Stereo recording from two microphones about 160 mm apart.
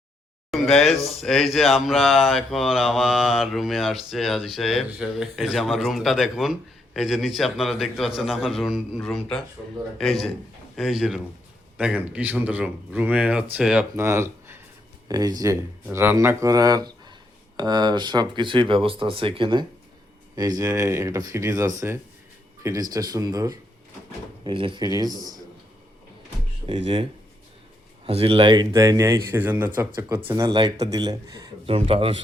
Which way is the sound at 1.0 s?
Centre (ahead or behind).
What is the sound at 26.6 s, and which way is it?
Speech, 35° right (ahead or behind).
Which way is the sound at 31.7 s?
35° right (ahead or behind).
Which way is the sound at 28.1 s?
35° right (ahead or behind).